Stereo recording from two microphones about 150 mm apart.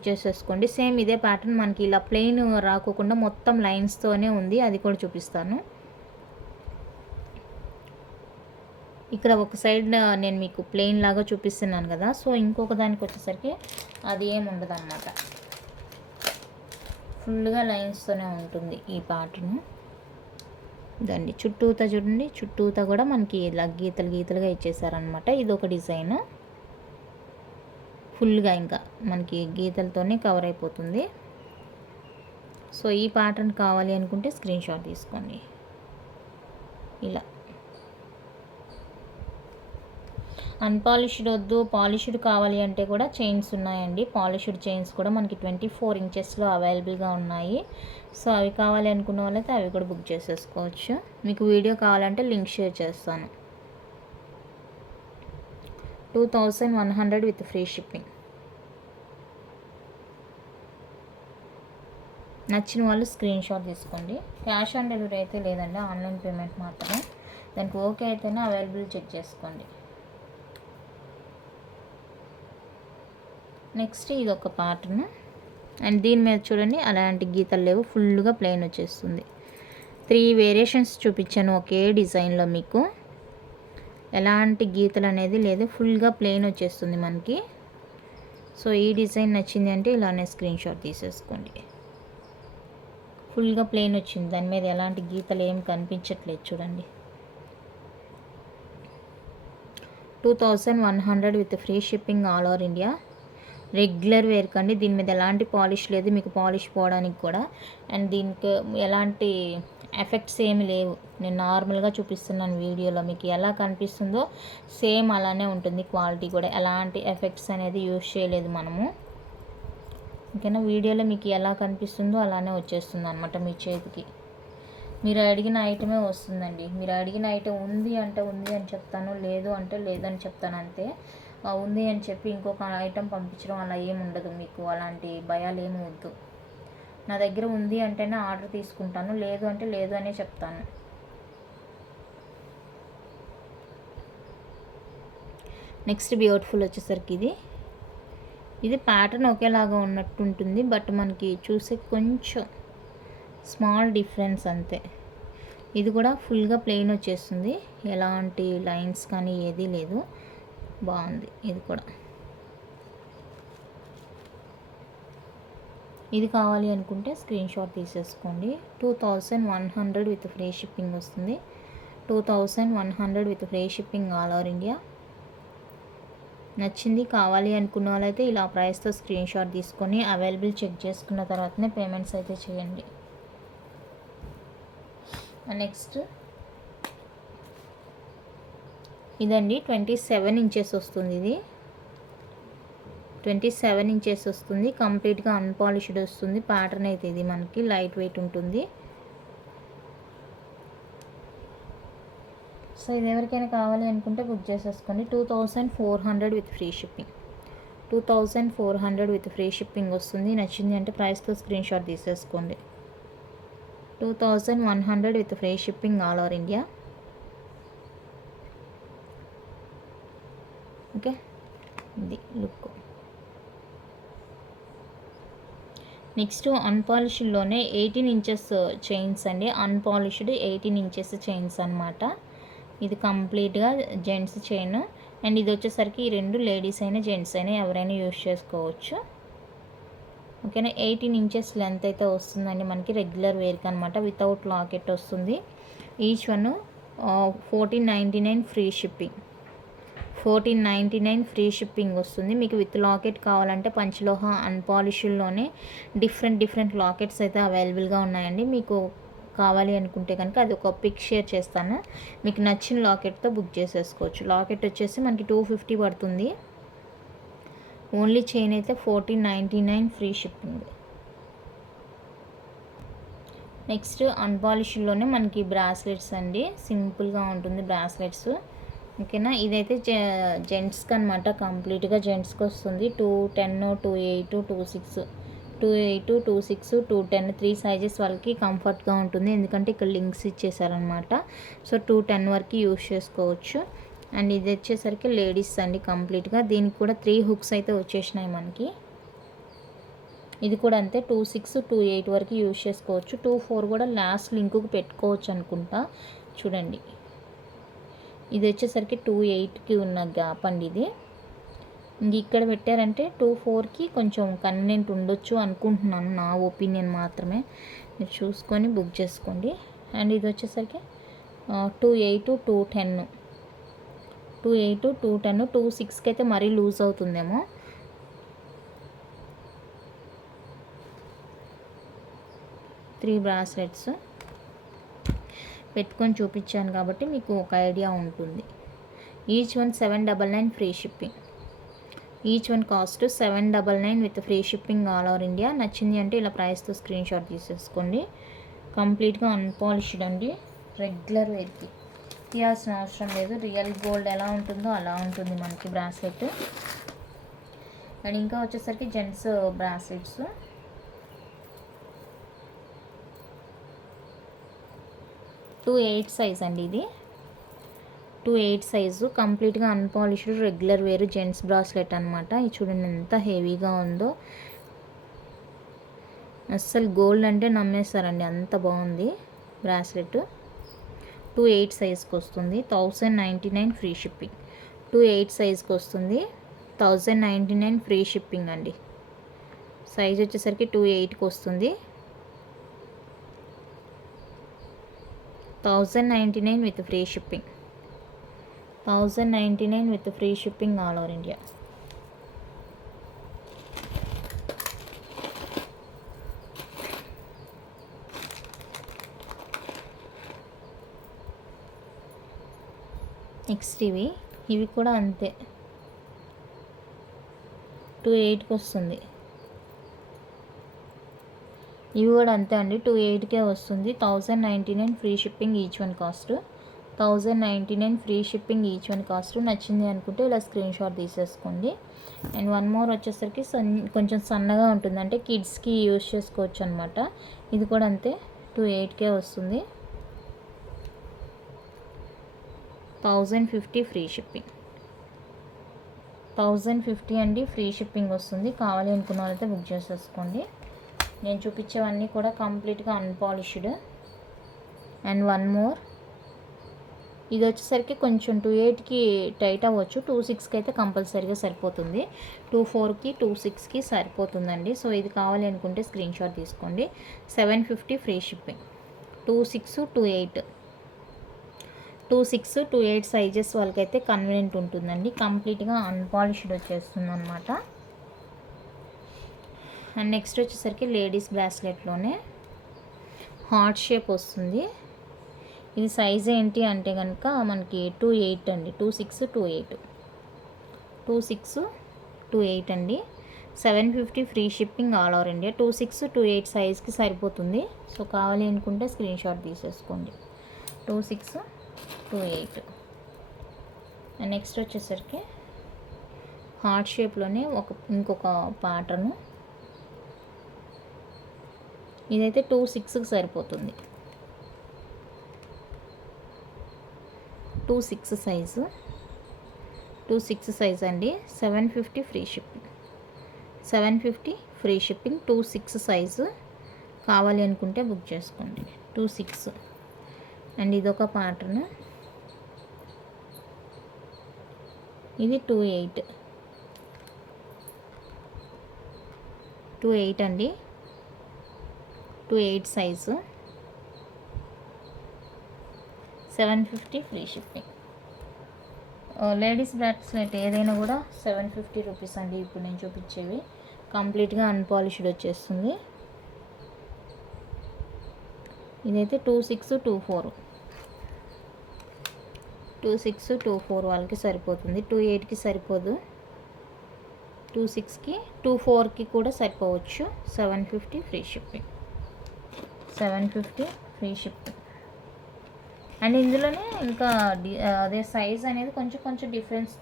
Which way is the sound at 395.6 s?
70° right (ahead or behind).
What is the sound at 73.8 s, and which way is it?
A woman's voice, 30° right (ahead or behind).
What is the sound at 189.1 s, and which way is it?
A woman's voice, 40° right (ahead or behind).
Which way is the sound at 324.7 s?
35° right (ahead or behind).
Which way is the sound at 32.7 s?
70° right (ahead or behind).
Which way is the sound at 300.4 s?
35° right (ahead or behind).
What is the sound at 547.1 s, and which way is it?
Speech, 30° right (ahead or behind).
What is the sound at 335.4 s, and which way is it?
A woman's voice, 60° right (ahead or behind).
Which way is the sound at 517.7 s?
70° right (ahead or behind).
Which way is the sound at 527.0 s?
65° right (ahead or behind).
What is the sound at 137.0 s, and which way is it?
A woman's voice, 15° right (ahead or behind).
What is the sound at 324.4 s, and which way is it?
Speech, 40° right (ahead or behind).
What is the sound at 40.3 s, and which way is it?
A woman's voice, 35° right (ahead or behind).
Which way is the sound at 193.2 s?
65° right (ahead or behind).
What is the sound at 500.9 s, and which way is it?
Speech, 10° right (ahead or behind).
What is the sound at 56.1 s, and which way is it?
Speech, 75° right (ahead or behind).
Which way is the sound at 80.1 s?
90° right.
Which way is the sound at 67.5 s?
25° right (ahead or behind).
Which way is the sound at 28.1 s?
60° right (ahead or behind).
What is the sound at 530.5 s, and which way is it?
Speech, 75° right (ahead or behind).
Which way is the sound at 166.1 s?
45° right (ahead or behind).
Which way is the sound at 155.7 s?
60° right (ahead or behind).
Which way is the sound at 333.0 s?
60° right (ahead or behind).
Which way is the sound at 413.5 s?
50° right (ahead or behind).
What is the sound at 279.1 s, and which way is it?
A woman's voice, 55° right (ahead or behind).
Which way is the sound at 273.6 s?
45° right (ahead or behind).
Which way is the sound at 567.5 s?
65° right (ahead or behind).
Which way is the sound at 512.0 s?
40° right (ahead or behind).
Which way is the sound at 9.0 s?
55° right (ahead or behind).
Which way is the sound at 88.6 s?
90° right.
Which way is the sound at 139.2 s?
15° right (ahead or behind).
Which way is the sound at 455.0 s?
20° right (ahead or behind).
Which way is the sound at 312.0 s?
40° right (ahead or behind).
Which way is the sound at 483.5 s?
85° right.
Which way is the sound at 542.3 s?
55° right (ahead or behind).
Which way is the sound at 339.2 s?
65° right (ahead or behind).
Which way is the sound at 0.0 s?
75° right (ahead or behind).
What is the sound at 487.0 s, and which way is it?
A woman's voice, 30° right (ahead or behind).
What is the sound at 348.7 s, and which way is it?
Speech, 45° right (ahead or behind).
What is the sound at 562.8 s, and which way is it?
A woman's voice, 65° right (ahead or behind).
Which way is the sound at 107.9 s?
35° right (ahead or behind).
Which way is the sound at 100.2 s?
75° right (ahead or behind).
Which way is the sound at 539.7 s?
60° right (ahead or behind).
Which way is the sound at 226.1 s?
45° right (ahead or behind).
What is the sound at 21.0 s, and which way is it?
A woman's voice, 60° right (ahead or behind).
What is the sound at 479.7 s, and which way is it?
A woman's voice, 55° right (ahead or behind).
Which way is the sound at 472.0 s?
70° right (ahead or behind).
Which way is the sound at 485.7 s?
35° right (ahead or behind).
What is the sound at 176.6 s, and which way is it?
Speech, 60° right (ahead or behind).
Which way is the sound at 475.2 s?
40° right (ahead or behind).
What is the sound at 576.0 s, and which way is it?
Speech, 15° right (ahead or behind).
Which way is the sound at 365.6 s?
30° right (ahead or behind).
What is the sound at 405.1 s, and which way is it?
Crumpling, 40° left (ahead or behind).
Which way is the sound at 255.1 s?
60° right (ahead or behind).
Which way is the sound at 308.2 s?
45° right (ahead or behind).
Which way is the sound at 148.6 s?
60° right (ahead or behind).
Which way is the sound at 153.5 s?
60° right (ahead or behind).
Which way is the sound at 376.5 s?
75° right (ahead or behind).